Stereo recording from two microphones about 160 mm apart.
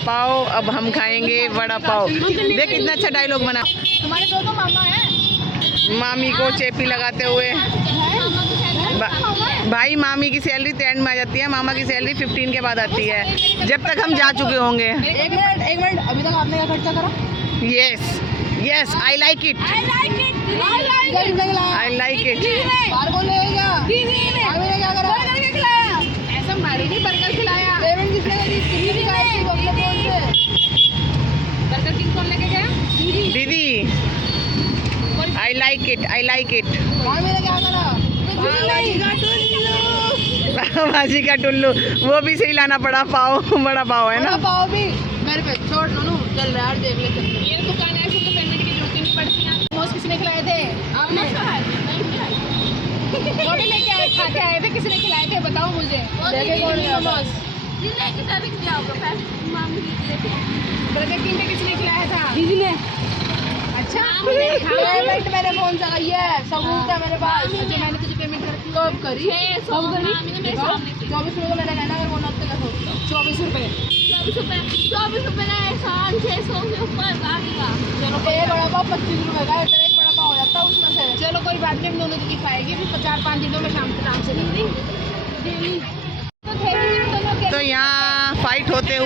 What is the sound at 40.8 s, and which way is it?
A man's voice, 15° left (ahead or behind).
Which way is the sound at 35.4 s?
5° left (ahead or behind).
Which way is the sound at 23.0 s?
25° left (ahead or behind).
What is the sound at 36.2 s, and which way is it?
A man's voice, 10° left (ahead or behind).